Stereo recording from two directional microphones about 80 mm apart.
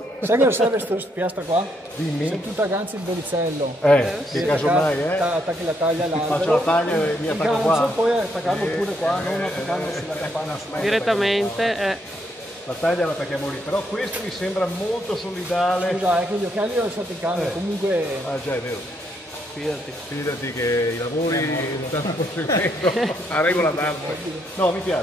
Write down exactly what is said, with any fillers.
Sai che serve questo piastra qua? Dimmi. Se tu t'agganzi il dorizello, eh, che casomai eh? attacchi la taglia all'albero, faccio la taglia e mi attacco qua. Poi attaccarlo eh, pure qua, eh, non attaccarlo eh, sulla campana direttamente. Eh. La taglia la attacchiamo lì, però questo mi sembra molto solidale. Scusa, è che gli occhiali li ho lasciati in camera, eh. comunque. Ah già, è vero. Fidati. Fidati che i lavori stanno proseguendo a regola d'arte. No, mi piace.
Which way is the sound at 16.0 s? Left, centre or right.
Centre.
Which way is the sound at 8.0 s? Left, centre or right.
Centre.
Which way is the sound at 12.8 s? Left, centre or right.
Centre.